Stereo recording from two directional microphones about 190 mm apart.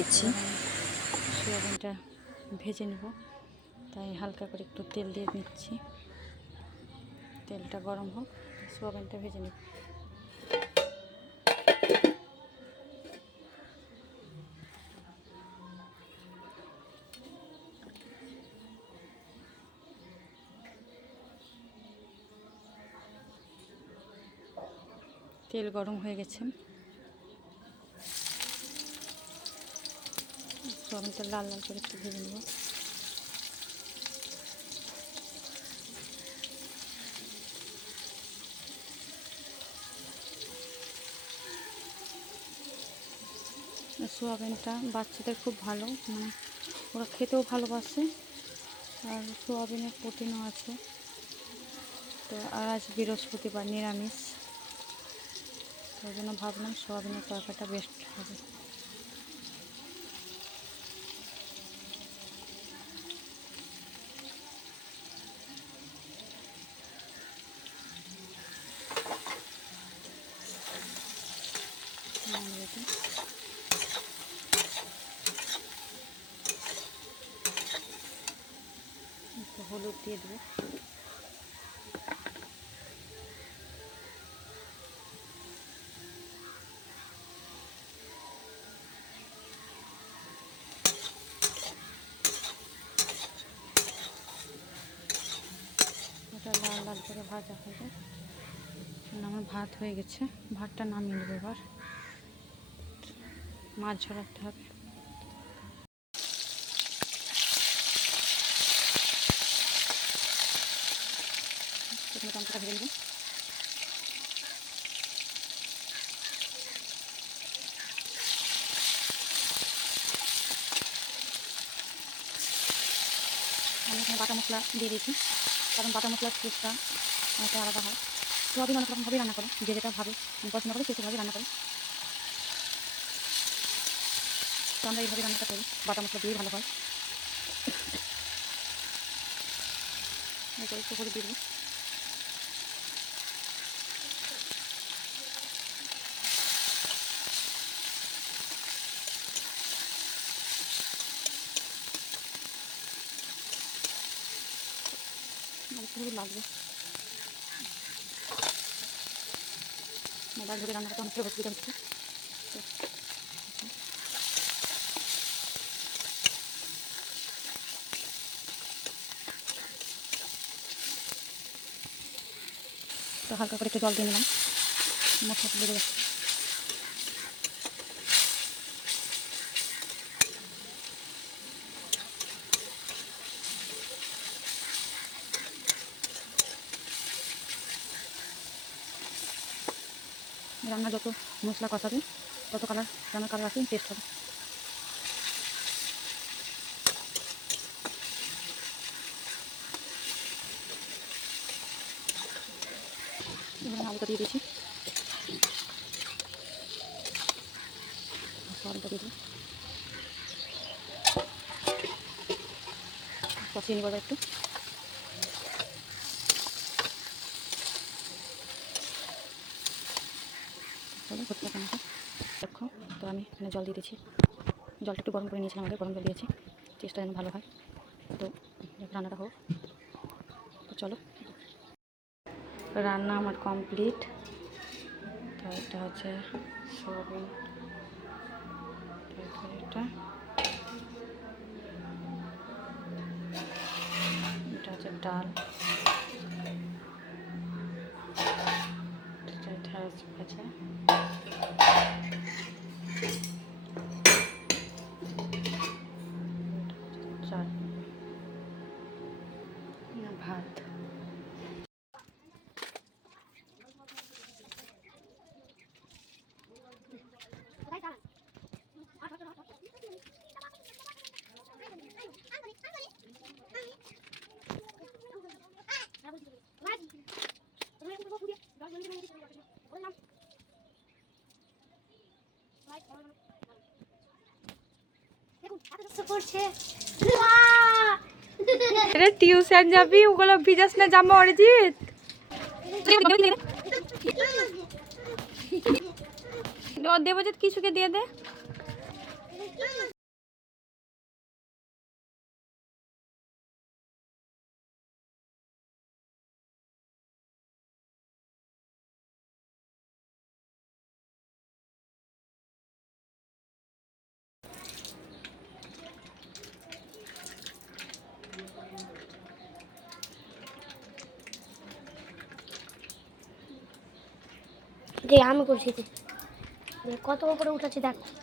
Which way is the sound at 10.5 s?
35° left (ahead or behind).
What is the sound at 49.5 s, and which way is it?
Speech, 10° left (ahead or behind).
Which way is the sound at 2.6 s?
Centre (ahead or behind).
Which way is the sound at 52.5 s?
5° left (ahead or behind).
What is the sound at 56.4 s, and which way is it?
Speech, centre (ahead or behind).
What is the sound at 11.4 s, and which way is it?
Music, 55° left (ahead or behind).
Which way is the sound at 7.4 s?
5° left (ahead or behind).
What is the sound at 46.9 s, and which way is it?
Speech, 5° left (ahead or behind).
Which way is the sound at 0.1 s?
15° left (ahead or behind).